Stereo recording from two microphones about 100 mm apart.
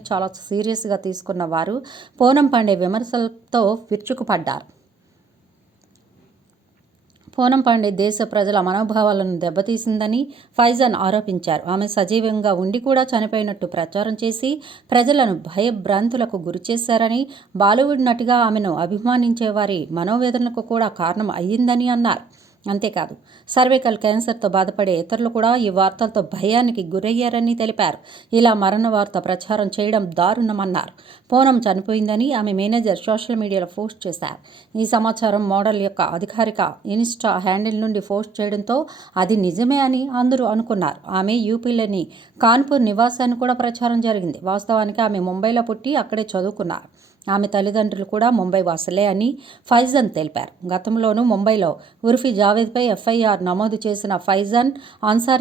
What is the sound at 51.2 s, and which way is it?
Speech, 40° right (ahead or behind).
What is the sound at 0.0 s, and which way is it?
A woman's voice, 45° right (ahead or behind).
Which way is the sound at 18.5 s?
50° right (ahead or behind).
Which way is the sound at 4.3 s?
40° right (ahead or behind).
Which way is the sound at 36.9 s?
50° right (ahead or behind).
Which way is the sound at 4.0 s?
25° right (ahead or behind).